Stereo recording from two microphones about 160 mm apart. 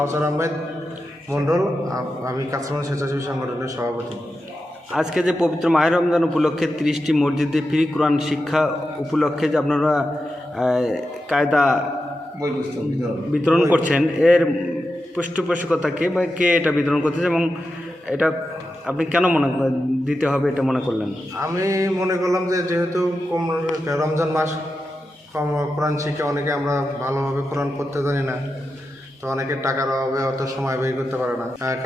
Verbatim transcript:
কাউসার আহমেদ মণ্ডল, আমি কাঁচামাল স্বেচ্ছাসেবী সংগঠনের সভাপতি। আজকে যে পবিত্র মাহে রমজান উপলক্ষে তিরিশটি মসজিদে ফ্রি কোরআন শিক্ষা উপলক্ষে যে আপনারা কায়দা বই বিতরণ করছেন, এর পৃষ্ঠপোষকতা কে বা কে এটা বিতরণ করতেছে এবং এটা আপনি কেন মনে দিতে হবে এটা মনে করলেন? আমি মনে করলাম যে যেহেতু রমজান মাস, কোরআন শিক্ষা অনেকে আমরা ভালোভাবে কোরআন পড়তে জানি না, তো অনেকের টাকার অভাবে অত সময় বের করতে পারে না।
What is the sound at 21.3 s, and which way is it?
A man's voice, 20° right (ahead or behind).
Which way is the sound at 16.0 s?
5° right (ahead or behind).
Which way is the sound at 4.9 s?
5° right (ahead or behind).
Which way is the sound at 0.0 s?
15° right (ahead or behind).